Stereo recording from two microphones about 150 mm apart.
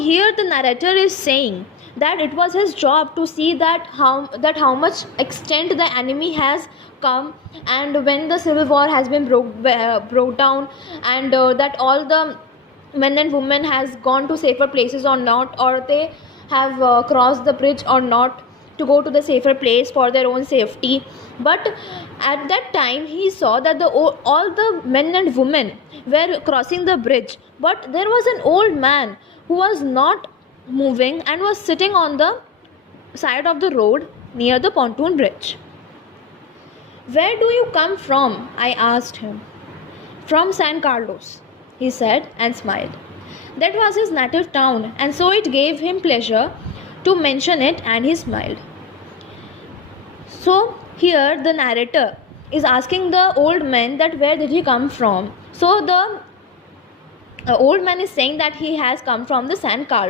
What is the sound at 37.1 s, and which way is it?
A woman's voice, 45° left (ahead or behind).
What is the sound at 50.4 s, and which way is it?
A woman's voice, 50° left (ahead or behind).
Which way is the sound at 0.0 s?
50° left (ahead or behind).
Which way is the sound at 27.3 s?
40° left (ahead or behind).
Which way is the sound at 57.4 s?
50° left (ahead or behind).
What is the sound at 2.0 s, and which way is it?
A woman's voice, 45° left (ahead or behind).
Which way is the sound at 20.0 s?
35° left (ahead or behind).